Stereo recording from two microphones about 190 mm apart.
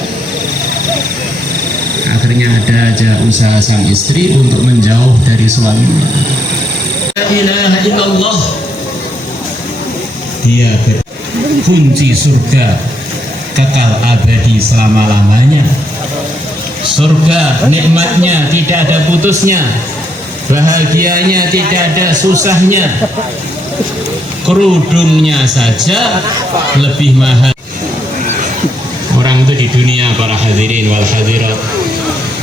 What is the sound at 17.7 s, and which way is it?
A man's voice, 35° right (ahead or behind).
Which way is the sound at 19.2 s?
15° right (ahead or behind).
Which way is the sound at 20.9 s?
50° right (ahead or behind).